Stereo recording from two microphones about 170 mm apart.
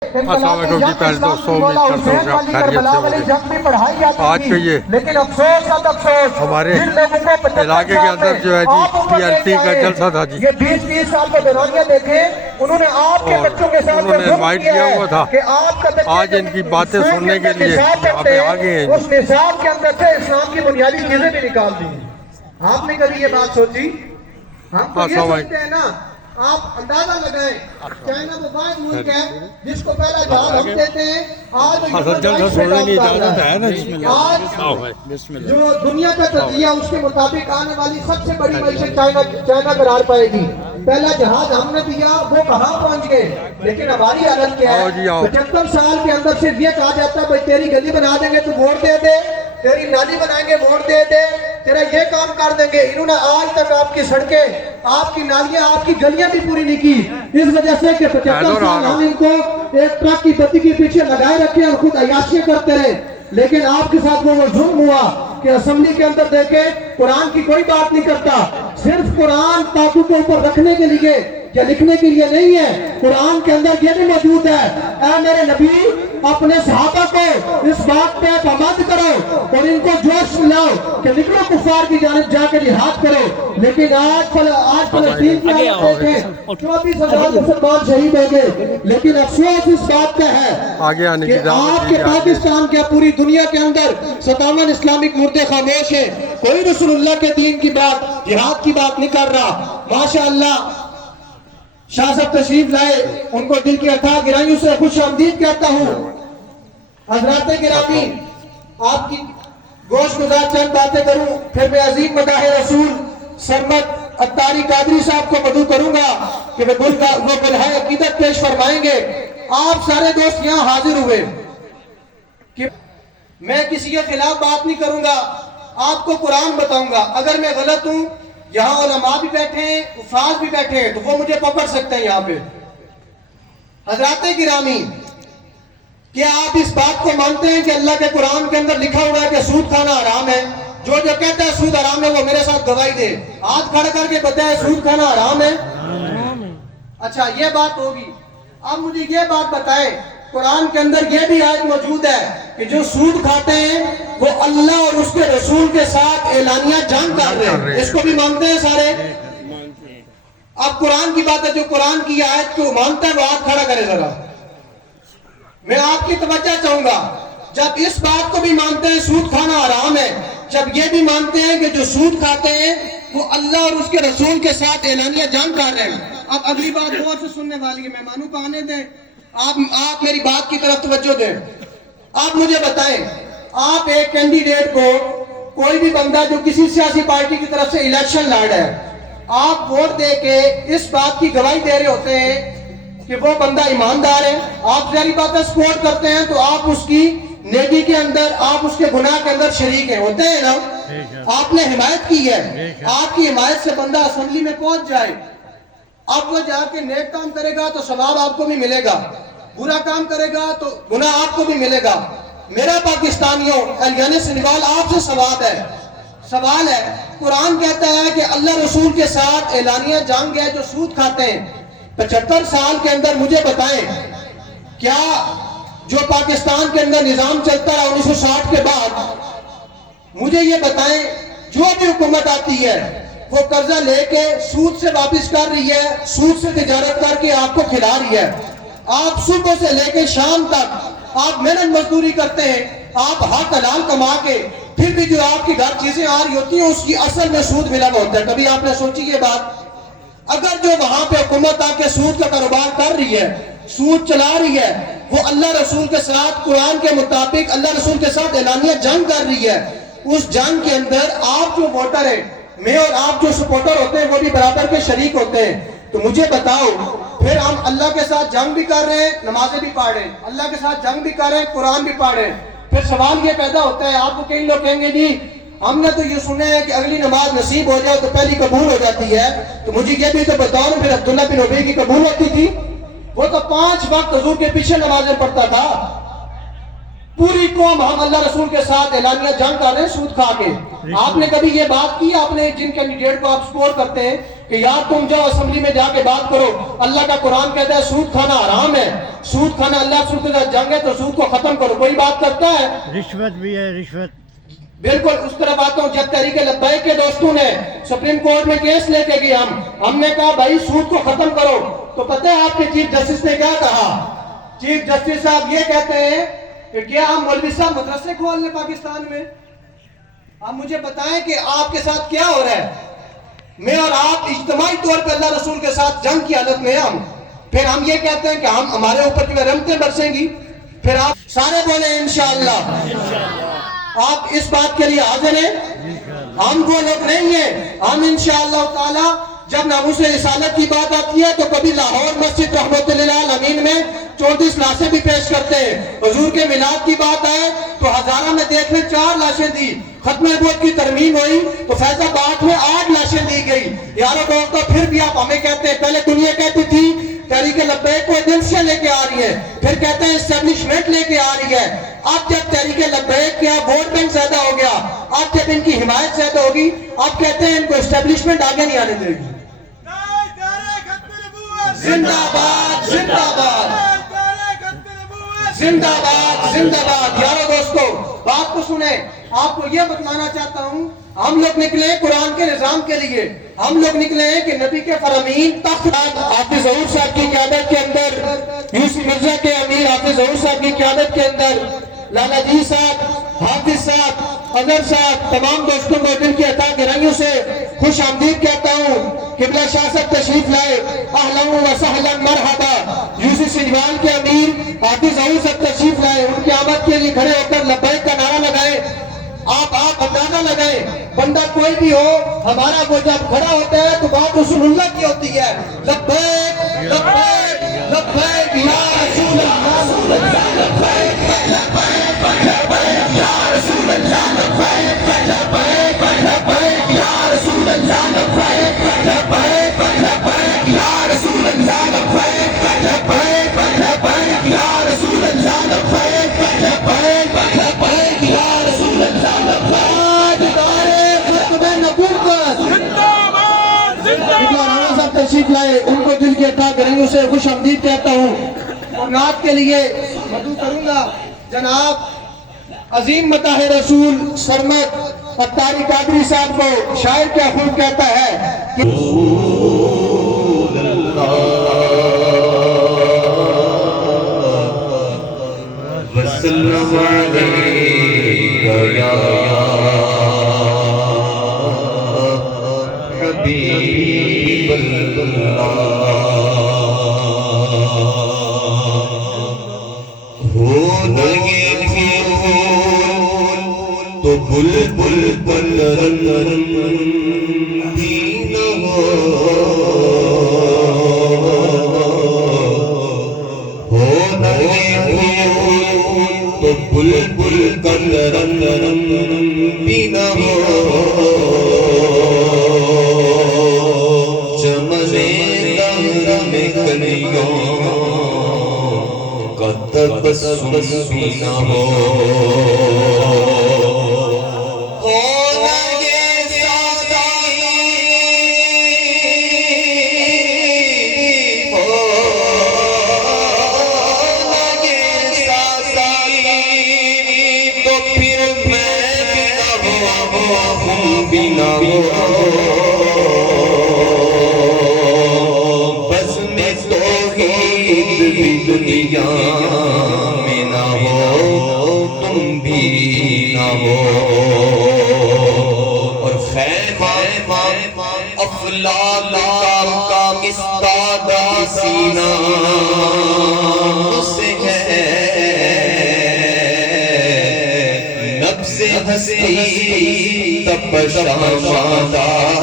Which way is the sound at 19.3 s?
55° right (ahead or behind).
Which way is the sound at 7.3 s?
20° right (ahead or behind).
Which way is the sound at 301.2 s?
30° right (ahead or behind).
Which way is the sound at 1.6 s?
45° right (ahead or behind).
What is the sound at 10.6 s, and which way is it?
A man's voice, 40° right (ahead or behind).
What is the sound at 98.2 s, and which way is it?
A man's voice, 45° left (ahead or behind).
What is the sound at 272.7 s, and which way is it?
A man's voice, 30° right (ahead or behind).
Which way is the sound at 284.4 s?
25° right (ahead or behind).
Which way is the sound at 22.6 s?
80° right.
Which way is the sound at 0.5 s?
Centre (ahead or behind).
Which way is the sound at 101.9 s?
45° left (ahead or behind).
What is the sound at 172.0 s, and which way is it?
A man's voice, 55° right (ahead or behind).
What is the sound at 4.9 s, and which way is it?
A man's voice, 35° right (ahead or behind).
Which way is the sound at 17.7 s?
70° right (ahead or behind).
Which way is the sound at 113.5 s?
35° right (ahead or behind).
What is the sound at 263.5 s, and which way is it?
A man's voice, 20° right (ahead or behind).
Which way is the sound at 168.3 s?
40° right (ahead or behind).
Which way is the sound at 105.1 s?
70° left (ahead or behind).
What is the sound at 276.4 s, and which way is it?
A man's voice, 20° right (ahead or behind).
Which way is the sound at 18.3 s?
5° right (ahead or behind).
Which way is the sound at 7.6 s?
Centre (ahead or behind).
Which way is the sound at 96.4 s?
45° left (ahead or behind).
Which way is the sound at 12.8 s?
45° right (ahead or behind).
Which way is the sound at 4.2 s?
5° right (ahead or behind).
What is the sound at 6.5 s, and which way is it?
A man's voice, 10° right (ahead or behind).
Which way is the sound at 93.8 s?
80° left.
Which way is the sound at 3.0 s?
40° right (ahead or behind).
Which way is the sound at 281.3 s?
20° right (ahead or behind).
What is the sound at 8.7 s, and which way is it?
A woman's voice, 45° right (ahead or behind).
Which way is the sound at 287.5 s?
30° right (ahead or behind).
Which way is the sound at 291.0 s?
30° right (ahead or behind).